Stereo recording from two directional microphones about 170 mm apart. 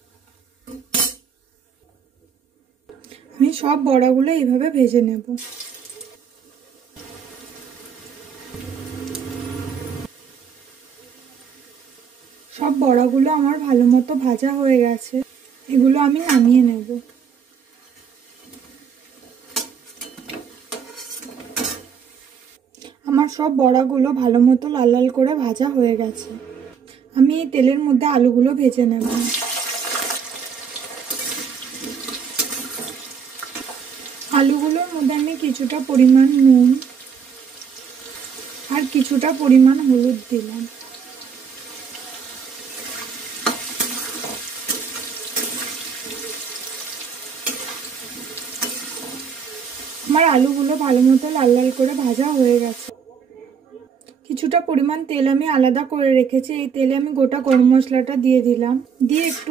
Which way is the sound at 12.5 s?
40° right (ahead or behind).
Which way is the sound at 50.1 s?
40° right (ahead or behind).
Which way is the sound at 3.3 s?
35° right (ahead or behind).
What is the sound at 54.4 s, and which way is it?
A woman's voice, 30° right (ahead or behind).